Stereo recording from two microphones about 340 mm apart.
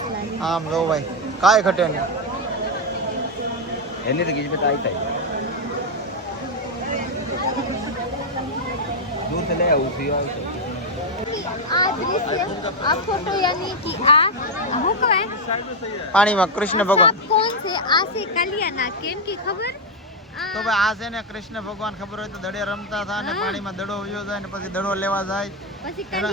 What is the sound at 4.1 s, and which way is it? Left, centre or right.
Speech, left.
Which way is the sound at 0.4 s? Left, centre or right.
Centre.